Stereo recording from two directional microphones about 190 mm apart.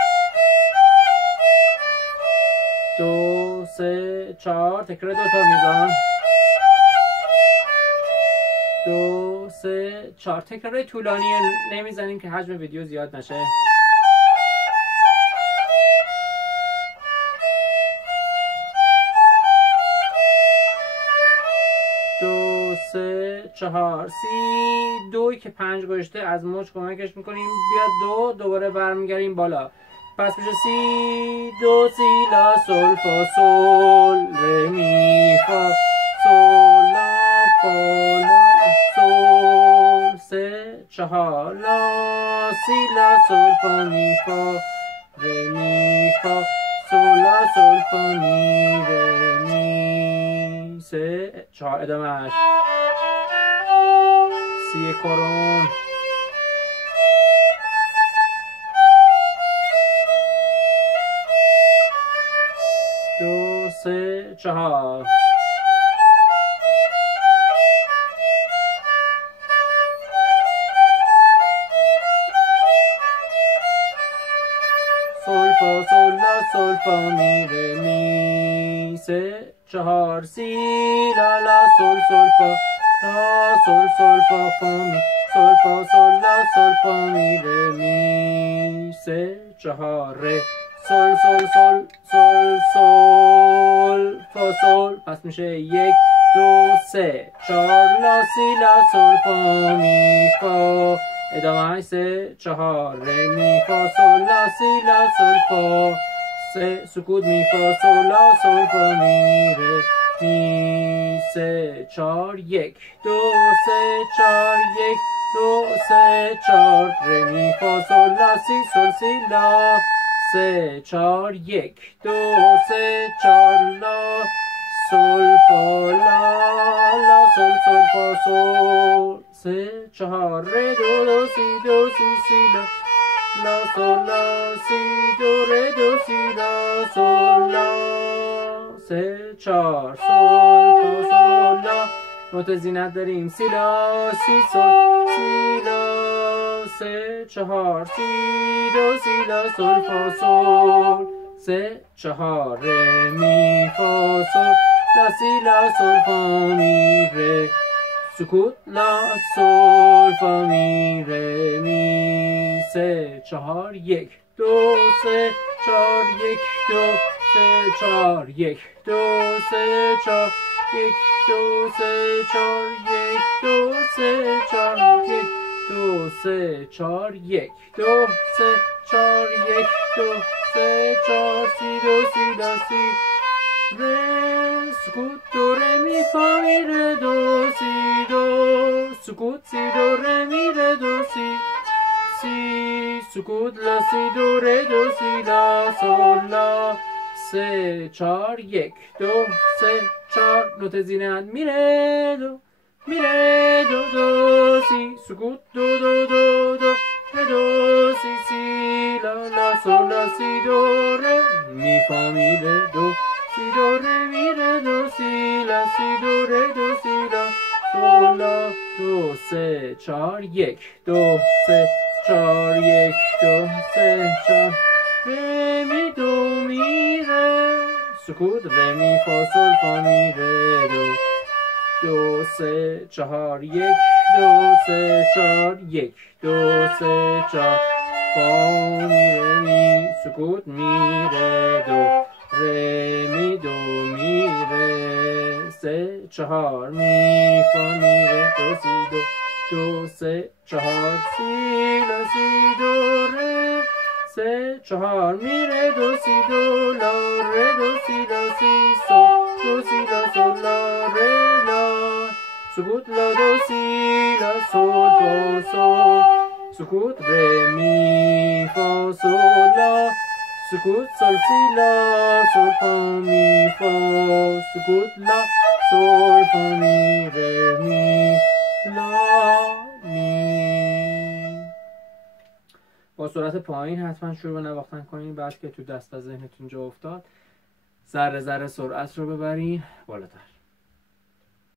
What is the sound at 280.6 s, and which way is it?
Music, 40° right (ahead or behind).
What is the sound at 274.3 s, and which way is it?
Speech, 10° left (ahead or behind).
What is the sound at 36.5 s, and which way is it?
Music, 10° left (ahead or behind).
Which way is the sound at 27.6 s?
5° left (ahead or behind).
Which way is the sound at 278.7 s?
5° left (ahead or behind).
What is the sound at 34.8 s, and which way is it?
Music, 35° right (ahead or behind).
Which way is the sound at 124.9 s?
5° left (ahead or behind).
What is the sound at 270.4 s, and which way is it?
Speech, 5° left (ahead or behind).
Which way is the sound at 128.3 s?
5° left (ahead or behind).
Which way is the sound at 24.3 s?
10° left (ahead or behind).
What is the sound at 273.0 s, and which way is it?
Violin, 35° right (ahead or behind).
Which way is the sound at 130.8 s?
10° left (ahead or behind).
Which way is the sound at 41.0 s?
Centre (ahead or behind).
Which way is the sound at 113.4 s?
10° left (ahead or behind).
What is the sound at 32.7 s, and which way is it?
Speech, 10° left (ahead or behind).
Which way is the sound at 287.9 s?
Centre (ahead or behind).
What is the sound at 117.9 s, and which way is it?
Music, 10° left (ahead or behind).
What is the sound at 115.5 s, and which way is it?
Music, 5° left (ahead or behind).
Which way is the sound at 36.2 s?
5° right (ahead or behind).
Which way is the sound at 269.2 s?
10° left (ahead or behind).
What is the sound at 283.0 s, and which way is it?
Speech, 5° left (ahead or behind).